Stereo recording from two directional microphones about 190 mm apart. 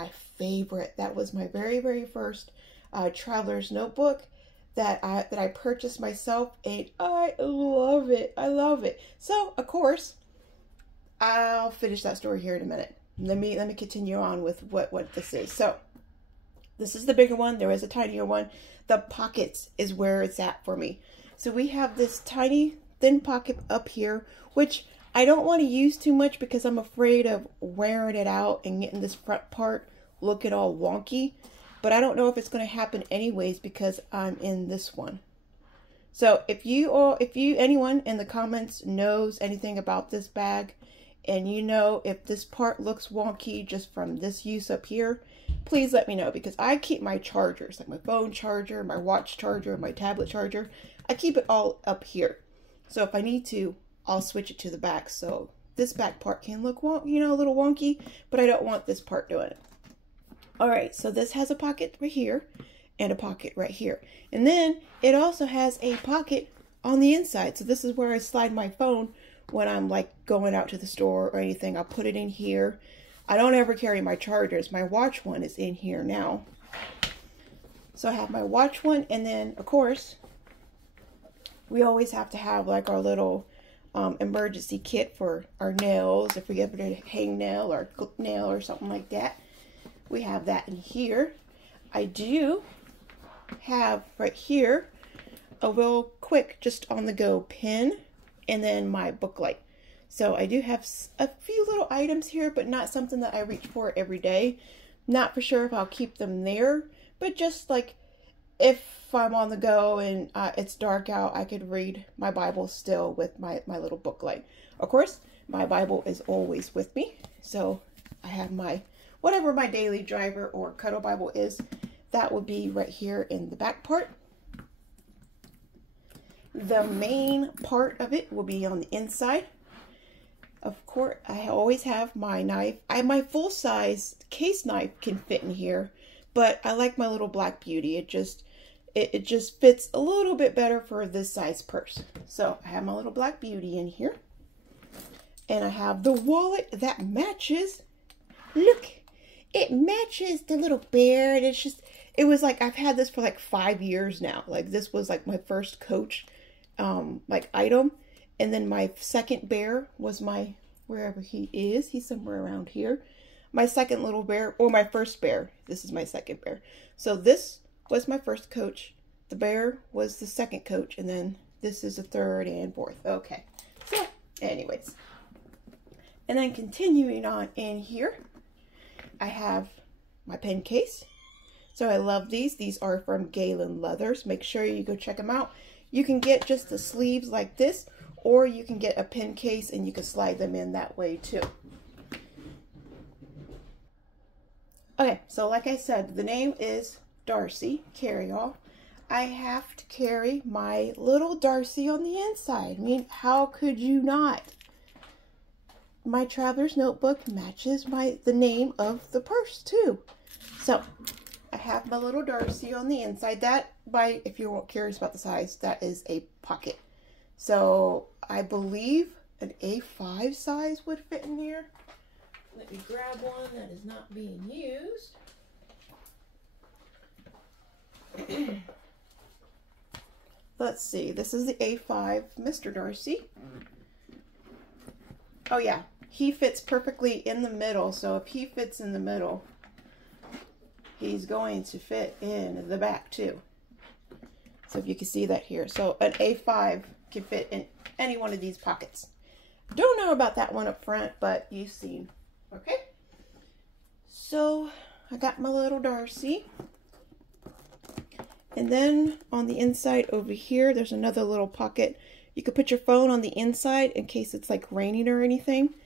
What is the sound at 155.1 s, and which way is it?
Speech, 40° right (ahead or behind).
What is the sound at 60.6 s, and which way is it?
Speech, 40° right (ahead or behind).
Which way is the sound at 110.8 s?
25° right (ahead or behind).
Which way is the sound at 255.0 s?
25° right (ahead or behind).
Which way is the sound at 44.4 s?
25° right (ahead or behind).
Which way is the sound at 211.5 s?
40° right (ahead or behind).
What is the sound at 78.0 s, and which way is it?
Speech, 40° right (ahead or behind).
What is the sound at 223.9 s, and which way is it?
Speech, 60° left (ahead or behind).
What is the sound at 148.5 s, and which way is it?
Speech, 45° right (ahead or behind).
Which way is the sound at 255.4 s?
40° right (ahead or behind).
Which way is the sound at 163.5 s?
40° right (ahead or behind).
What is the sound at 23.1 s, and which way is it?
Speech, 25° right (ahead or behind).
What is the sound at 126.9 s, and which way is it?
Speech, 40° right (ahead or behind).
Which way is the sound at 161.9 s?
20° right (ahead or behind).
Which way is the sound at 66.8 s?
40° right (ahead or behind).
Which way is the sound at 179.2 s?
40° right (ahead or behind).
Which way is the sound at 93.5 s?
45° right (ahead or behind).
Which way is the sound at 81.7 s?
40° right (ahead or behind).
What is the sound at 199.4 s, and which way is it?
Speech, 40° right (ahead or behind).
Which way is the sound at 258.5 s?
40° right (ahead or behind).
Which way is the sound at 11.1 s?
45° right (ahead or behind).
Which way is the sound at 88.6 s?
40° right (ahead or behind).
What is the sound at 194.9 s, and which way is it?
Speech, 35° right (ahead or behind).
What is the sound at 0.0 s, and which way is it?
Speech, 25° right (ahead or behind).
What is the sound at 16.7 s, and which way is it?
Speech, 45° right (ahead or behind).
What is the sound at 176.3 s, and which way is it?
Speech, 40° right (ahead or behind).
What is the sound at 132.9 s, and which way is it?
Speech, 35° right (ahead or behind).